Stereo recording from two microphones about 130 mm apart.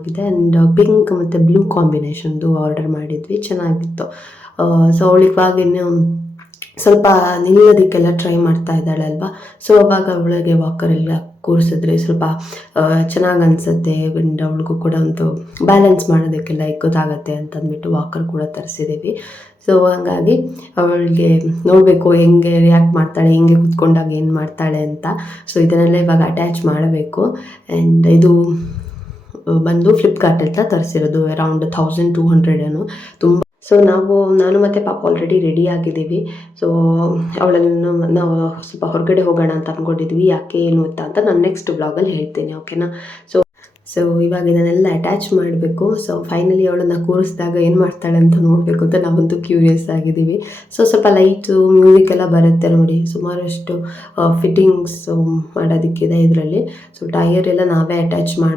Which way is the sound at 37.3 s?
15° left (ahead or behind).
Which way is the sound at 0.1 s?
10° left (ahead or behind).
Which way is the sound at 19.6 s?
10° left (ahead or behind).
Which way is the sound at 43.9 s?
15° left (ahead or behind).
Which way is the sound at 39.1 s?
15° left (ahead or behind).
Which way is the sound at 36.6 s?
5° left (ahead or behind).